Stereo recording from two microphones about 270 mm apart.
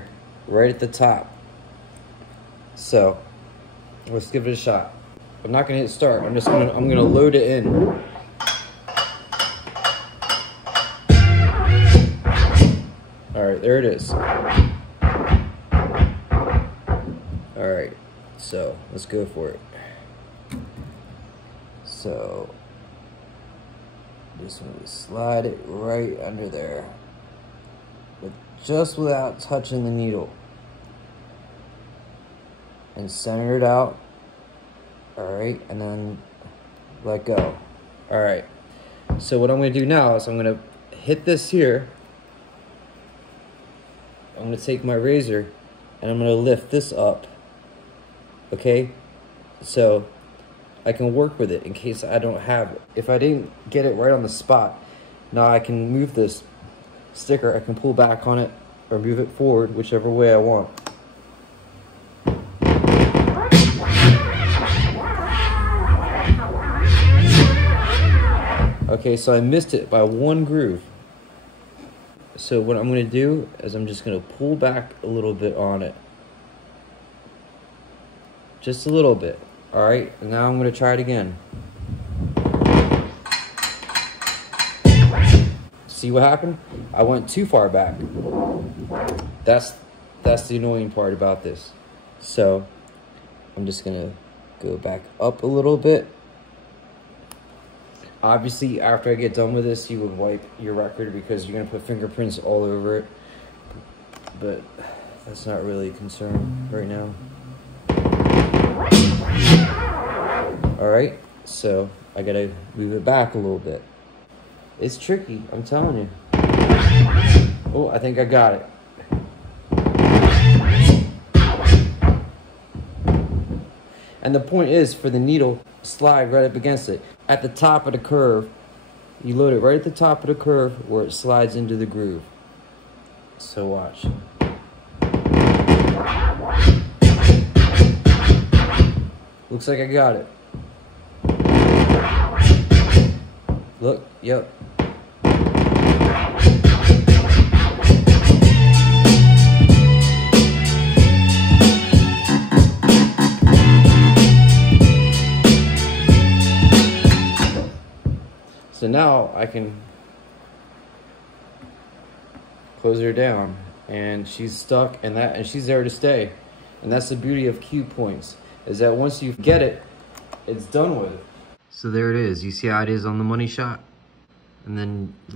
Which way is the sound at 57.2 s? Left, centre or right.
Left.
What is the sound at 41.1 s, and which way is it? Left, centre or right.
Speech, left.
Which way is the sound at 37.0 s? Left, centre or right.
Centre.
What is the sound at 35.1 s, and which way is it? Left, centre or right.
Speech, centre.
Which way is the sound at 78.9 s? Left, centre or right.
Left.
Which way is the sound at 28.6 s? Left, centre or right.
Centre.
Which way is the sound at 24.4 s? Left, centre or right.
Centre.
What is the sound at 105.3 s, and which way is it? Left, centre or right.
Speech, left.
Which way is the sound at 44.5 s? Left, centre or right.
Left.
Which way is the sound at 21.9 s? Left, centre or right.
Centre.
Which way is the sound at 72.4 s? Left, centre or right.
Left.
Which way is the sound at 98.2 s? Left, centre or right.
Left.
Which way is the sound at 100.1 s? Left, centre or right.
Left.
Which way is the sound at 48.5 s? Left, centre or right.
Left.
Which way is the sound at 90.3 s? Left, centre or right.
Left.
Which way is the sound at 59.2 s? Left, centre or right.
Left.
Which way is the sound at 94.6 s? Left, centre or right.
Centre.